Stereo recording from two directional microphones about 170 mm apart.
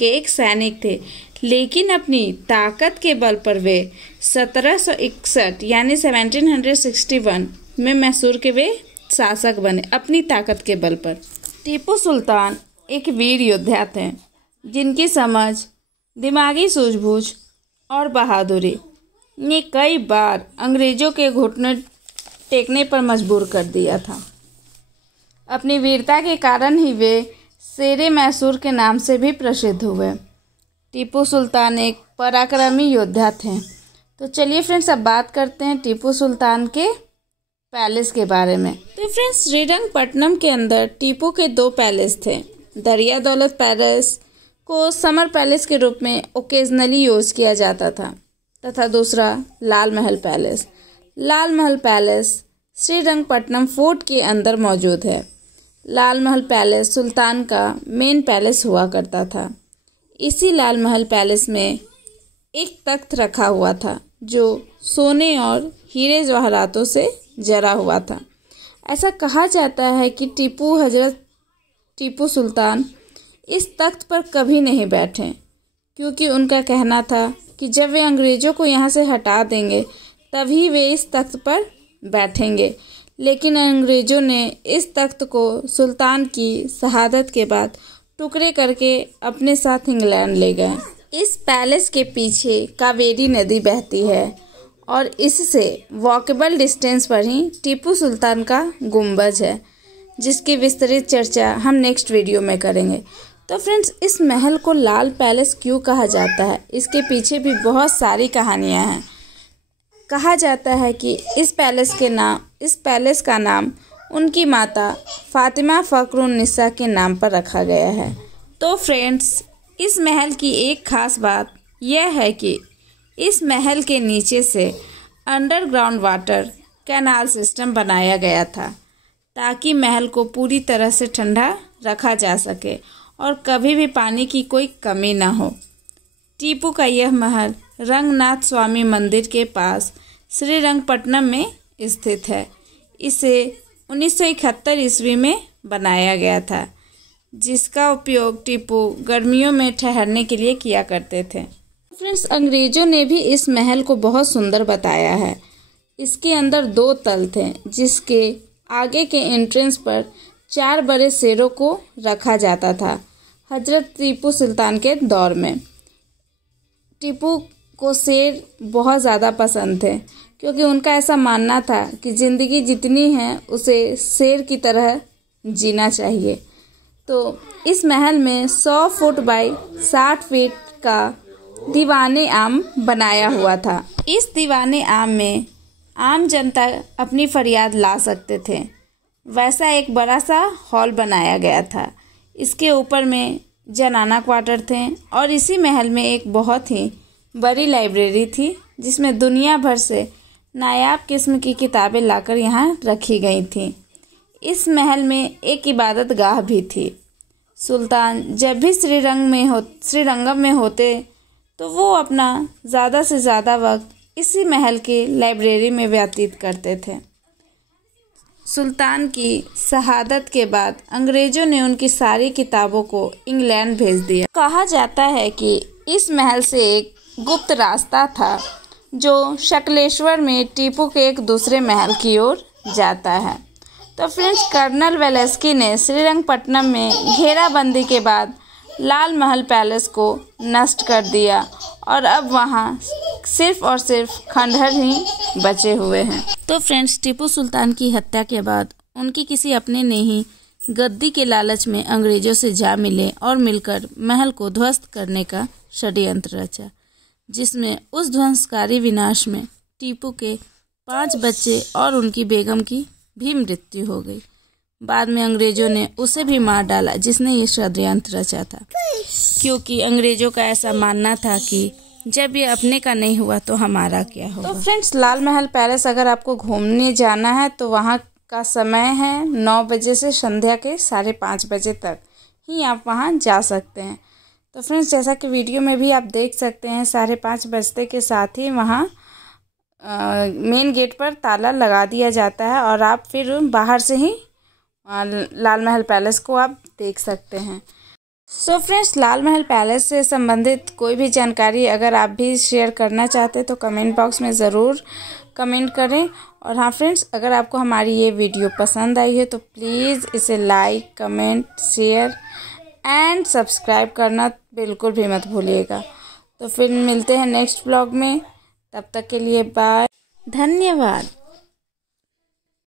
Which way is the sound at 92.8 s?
30° right (ahead or behind).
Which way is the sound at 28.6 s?
5° right (ahead or behind).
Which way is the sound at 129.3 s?
40° right (ahead or behind).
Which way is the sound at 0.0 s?
50° right (ahead or behind).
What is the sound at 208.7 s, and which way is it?
A woman's voice, 35° right (ahead or behind).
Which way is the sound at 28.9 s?
25° right (ahead or behind).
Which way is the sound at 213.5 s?
20° right (ahead or behind).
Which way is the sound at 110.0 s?
20° right (ahead or behind).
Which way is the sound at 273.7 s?
55° right (ahead or behind).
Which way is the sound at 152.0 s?
25° right (ahead or behind).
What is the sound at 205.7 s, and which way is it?
A woman's voice, 35° right (ahead or behind).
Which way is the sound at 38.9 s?
40° right (ahead or behind).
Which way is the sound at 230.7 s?
15° right (ahead or behind).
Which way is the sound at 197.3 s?
35° right (ahead or behind).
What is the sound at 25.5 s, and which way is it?
A woman's voice, 25° right (ahead or behind).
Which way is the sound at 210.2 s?
20° right (ahead or behind).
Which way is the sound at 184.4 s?
40° right (ahead or behind).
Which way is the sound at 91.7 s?
10° right (ahead or behind).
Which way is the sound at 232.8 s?
10° left (ahead or behind).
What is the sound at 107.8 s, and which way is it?
A woman's voice, 30° right (ahead or behind).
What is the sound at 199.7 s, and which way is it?
A woman's voice, 35° right (ahead or behind).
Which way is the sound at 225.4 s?
20° right (ahead or behind).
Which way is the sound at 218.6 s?
50° right (ahead or behind).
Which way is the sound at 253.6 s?
25° right (ahead or behind).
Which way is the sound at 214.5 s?
35° right (ahead or behind).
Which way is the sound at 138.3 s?
40° right (ahead or behind).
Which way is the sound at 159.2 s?
25° right (ahead or behind).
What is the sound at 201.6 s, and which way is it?
A woman's voice, 35° right (ahead or behind).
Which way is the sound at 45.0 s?
15° right (ahead or behind).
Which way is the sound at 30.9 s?
40° right (ahead or behind).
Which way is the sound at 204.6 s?
15° right (ahead or behind).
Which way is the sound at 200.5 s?
20° right (ahead or behind).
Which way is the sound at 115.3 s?
25° right (ahead or behind).